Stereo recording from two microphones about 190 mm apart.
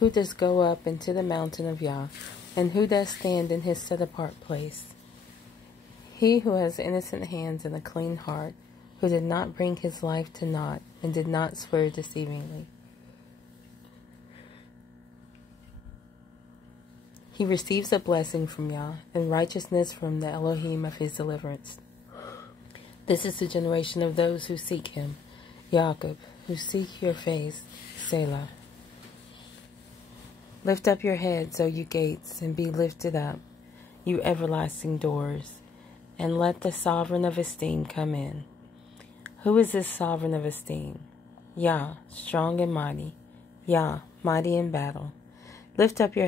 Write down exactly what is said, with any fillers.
Who does go up into the mountain of Yah, and who does stand in his set-apart place? He who has innocent hands and a clean heart, who did not bring his life to naught, and did not swear deceivingly. He receives a blessing from Yah, and righteousness from the Elohim of his deliverance. This is the generation of those who seek him, Yaakov, who seek your face, Selah. Lift up your heads, O you gates, and be lifted up, you everlasting doors, and let the sovereign of esteem come in. Who is this sovereign of esteem? Yah, strong and mighty, Yah, mighty in battle. Lift up your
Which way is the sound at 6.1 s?
20° left (ahead or behind).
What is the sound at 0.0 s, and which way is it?
A woman's voice, 20° left (ahead or behind).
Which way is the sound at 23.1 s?
25° left (ahead or behind).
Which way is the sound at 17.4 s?
20° left (ahead or behind).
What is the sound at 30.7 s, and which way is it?
A woman's voice, 15° left (ahead or behind).